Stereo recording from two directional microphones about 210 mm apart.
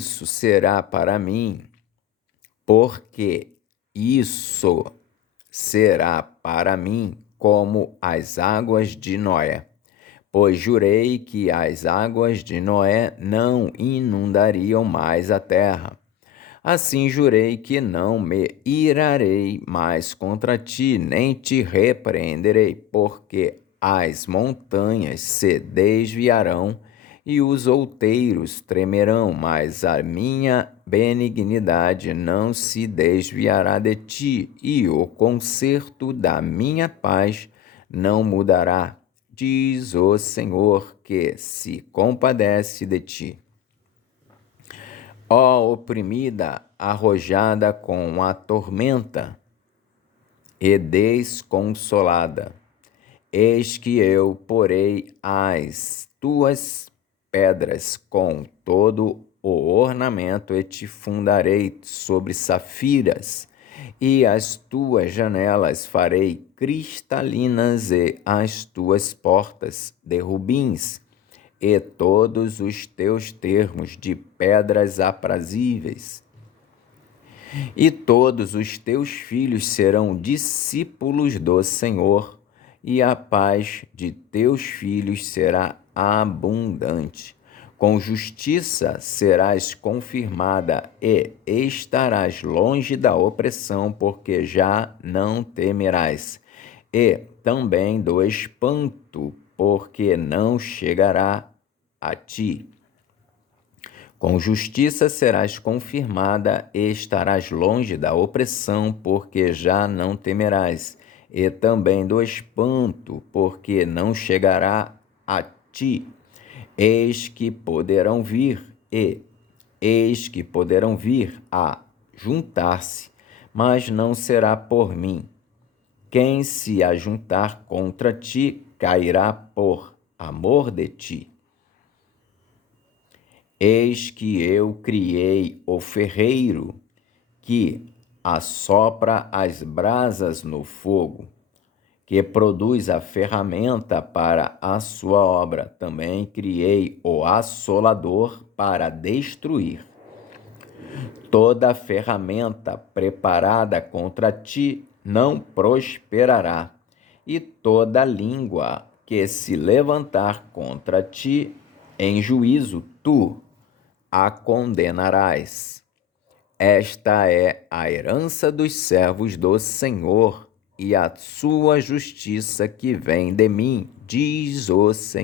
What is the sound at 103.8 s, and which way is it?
Speech, 40° left (ahead or behind).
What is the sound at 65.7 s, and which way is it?
Speech, 45° left (ahead or behind).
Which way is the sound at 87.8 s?
45° left (ahead or behind).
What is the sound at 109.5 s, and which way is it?
Speech, 40° left (ahead or behind).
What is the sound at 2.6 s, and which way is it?
Speech, 45° left (ahead or behind).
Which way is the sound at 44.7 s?
40° left (ahead or behind).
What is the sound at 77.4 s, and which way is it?
Speech, 40° left (ahead or behind).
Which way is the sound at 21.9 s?
40° left (ahead or behind).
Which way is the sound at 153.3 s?
30° left (ahead or behind).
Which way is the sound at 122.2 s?
45° left (ahead or behind).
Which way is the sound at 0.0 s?
50° left (ahead or behind).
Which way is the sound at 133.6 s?
35° left (ahead or behind).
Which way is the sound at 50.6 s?
40° left (ahead or behind).